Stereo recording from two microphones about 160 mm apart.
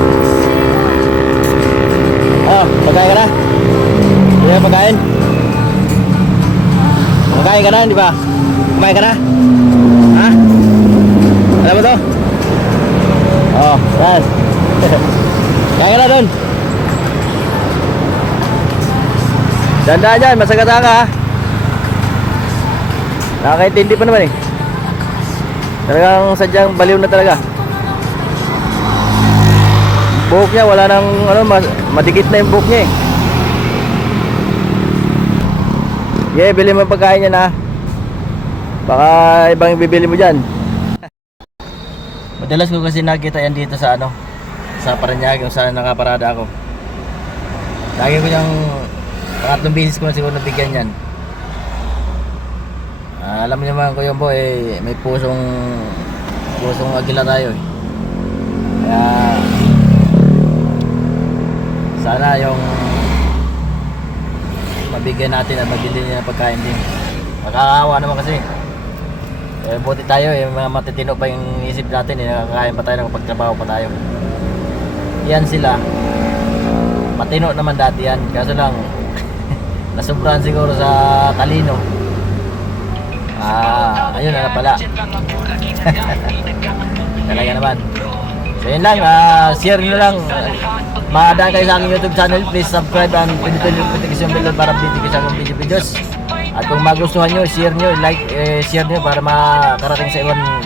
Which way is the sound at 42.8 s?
10° left (ahead or behind).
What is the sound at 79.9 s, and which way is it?
Speech, 10° left (ahead or behind).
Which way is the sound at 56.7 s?
20° left (ahead or behind).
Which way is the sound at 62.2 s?
15° left (ahead or behind).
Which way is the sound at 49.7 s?
15° left (ahead or behind).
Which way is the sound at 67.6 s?
15° left (ahead or behind).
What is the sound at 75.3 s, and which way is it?
Speech, 15° left (ahead or behind).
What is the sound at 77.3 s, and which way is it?
Speech, 10° left (ahead or behind).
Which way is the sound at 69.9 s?
10° left (ahead or behind).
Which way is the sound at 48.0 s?
10° left (ahead or behind).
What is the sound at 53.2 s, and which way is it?
Speech, 15° left (ahead or behind).